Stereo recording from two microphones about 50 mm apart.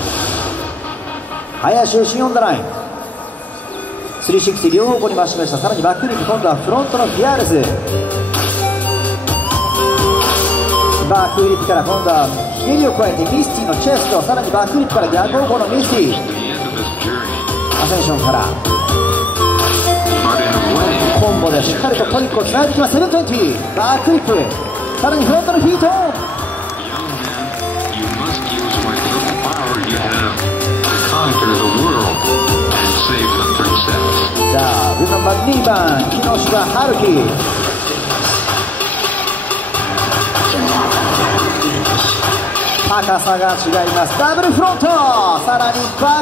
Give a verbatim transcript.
林義オンダラインスリーシックス両方向に回しました。さらにバックリンク、今度はフロントのピアールズ、バックフリップから今度はひねりを加えてミスティのチェスト、さらにバックフリップから逆方向のミスティ、アセンションからコンボでしっかりとトリックをつないできます。セブントゥエンティーバックフリップ、さらにフロントのフィートオン、さあナンバーにばん木下春樹、高さが違います。ダブルフロント、さらにバック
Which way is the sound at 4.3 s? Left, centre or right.
Left.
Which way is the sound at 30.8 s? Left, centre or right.
Left.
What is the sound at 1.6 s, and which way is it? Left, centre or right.
A man's voice, left.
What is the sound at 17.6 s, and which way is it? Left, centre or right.
Music, left.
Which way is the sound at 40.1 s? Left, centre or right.
Left.